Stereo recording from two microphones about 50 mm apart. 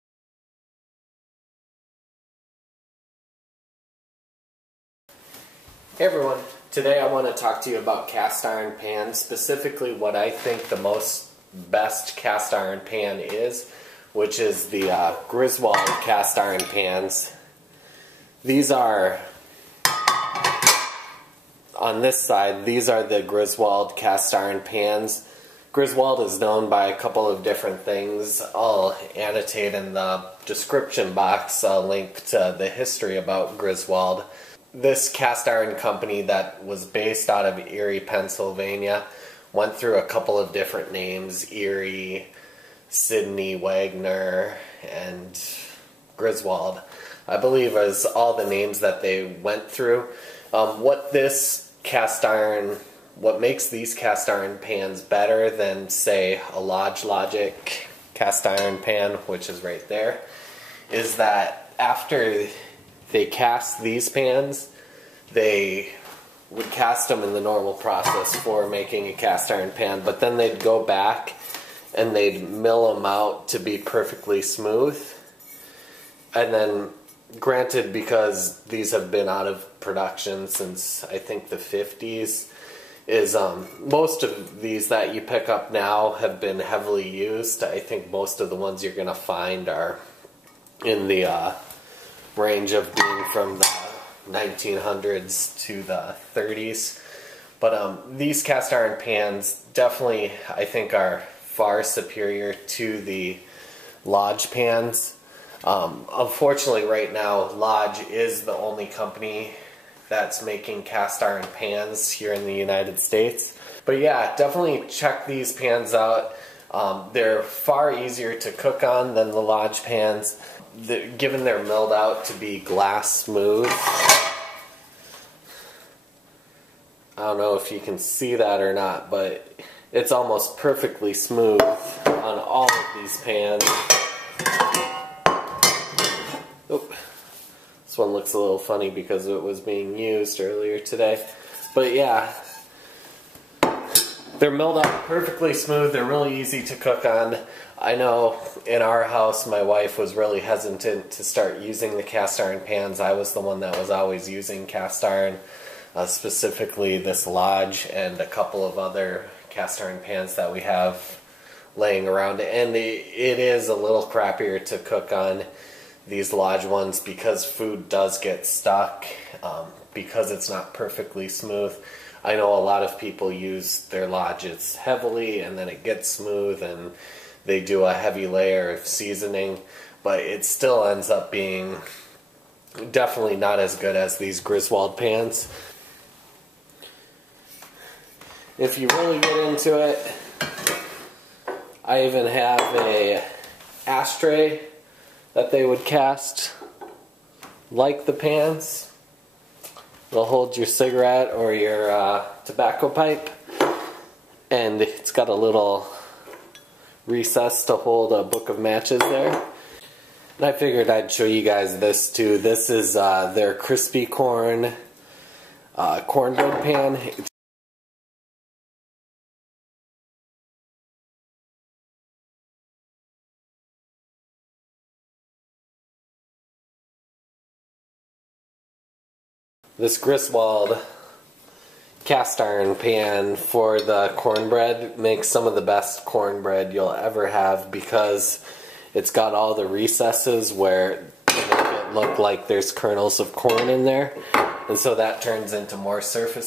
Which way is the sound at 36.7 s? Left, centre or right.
Left.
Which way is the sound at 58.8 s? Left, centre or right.
Left.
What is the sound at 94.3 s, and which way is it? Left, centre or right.
Speech, right.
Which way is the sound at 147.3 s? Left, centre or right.
Right.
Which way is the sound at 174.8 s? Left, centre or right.
Right.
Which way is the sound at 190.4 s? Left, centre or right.
Centre.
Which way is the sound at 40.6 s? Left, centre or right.
Right.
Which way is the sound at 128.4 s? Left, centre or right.
Right.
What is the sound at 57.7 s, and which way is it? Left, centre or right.
Speech, centre.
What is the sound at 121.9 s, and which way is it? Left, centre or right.
Speech, centre.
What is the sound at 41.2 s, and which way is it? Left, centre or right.
Speech, centre.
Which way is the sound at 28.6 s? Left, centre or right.
Centre.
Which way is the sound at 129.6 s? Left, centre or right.
Right.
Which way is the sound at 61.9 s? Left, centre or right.
Centre.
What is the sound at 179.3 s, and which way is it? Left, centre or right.
Speech, centre.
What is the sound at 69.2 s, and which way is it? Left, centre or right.
Speech, right.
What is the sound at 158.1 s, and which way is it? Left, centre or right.
Speech, centre.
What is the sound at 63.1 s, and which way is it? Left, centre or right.
Speech, right.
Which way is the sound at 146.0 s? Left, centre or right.
Centre.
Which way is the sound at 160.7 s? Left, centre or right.
Left.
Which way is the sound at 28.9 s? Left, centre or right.
Centre.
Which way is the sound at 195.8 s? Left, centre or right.
Right.